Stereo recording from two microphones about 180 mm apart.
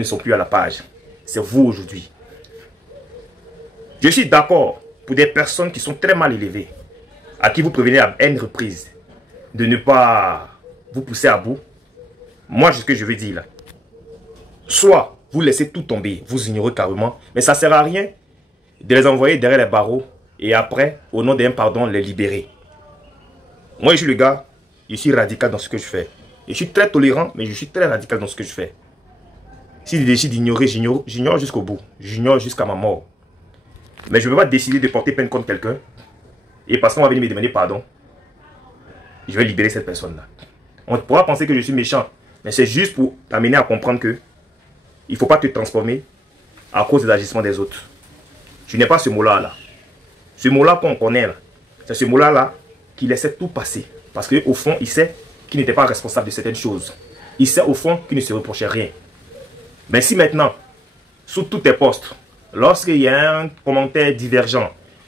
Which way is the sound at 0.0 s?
15° right (ahead or behind).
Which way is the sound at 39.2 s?
5° right (ahead or behind).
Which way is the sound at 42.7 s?
5° right (ahead or behind).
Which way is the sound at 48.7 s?
10° right (ahead or behind).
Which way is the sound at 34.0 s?
10° right (ahead or behind).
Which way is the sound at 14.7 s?
5° right (ahead or behind).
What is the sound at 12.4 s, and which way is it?
Speech, 15° right (ahead or behind).